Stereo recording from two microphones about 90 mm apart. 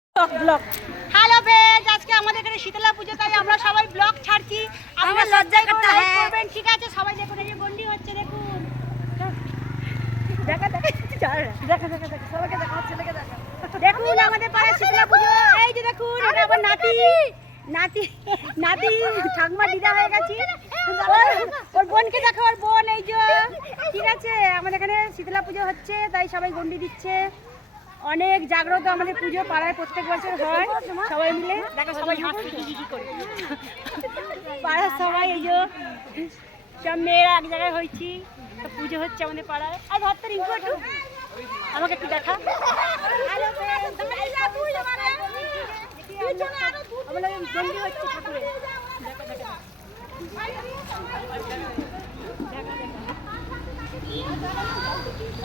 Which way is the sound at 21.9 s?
40° right (ahead or behind).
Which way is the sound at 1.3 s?
5° right (ahead or behind).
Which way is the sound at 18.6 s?
55° right (ahead or behind).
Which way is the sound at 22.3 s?
25° right (ahead or behind).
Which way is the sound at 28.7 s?
20° right (ahead or behind).